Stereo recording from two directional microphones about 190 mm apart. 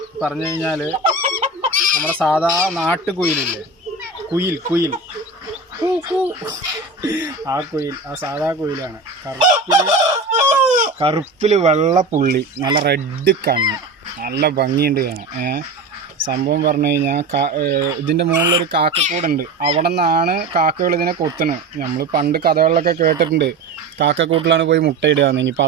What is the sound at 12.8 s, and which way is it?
Speech, 55° right (ahead or behind).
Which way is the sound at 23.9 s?
80° right.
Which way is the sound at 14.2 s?
55° right (ahead or behind).